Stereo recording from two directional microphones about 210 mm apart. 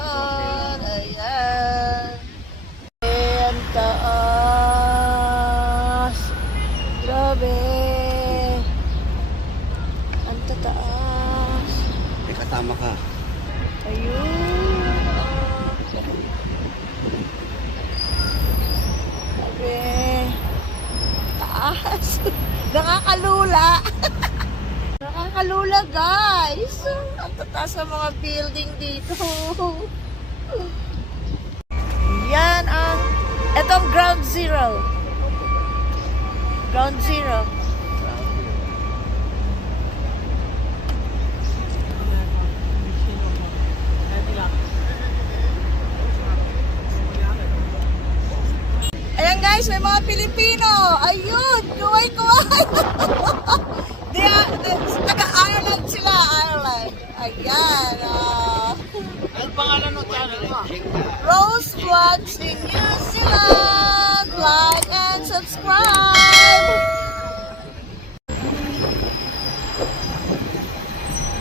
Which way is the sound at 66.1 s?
Centre (ahead or behind).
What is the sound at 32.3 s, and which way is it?
Speech, centre (ahead or behind).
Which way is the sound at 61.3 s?
25° right (ahead or behind).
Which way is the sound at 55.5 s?
20° right (ahead or behind).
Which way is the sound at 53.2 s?
20° right (ahead or behind).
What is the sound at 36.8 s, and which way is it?
Speech, centre (ahead or behind).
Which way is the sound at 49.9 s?
30° right (ahead or behind).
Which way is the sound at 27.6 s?
Centre (ahead or behind).